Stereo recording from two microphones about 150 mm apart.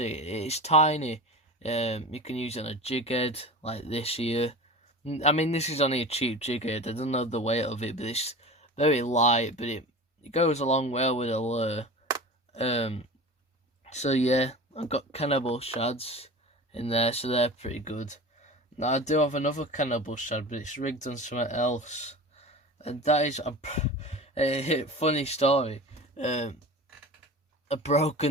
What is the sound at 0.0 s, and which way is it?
Speech, 45° left (ahead or behind).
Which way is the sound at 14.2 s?
45° left (ahead or behind).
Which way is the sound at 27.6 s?
45° left (ahead or behind).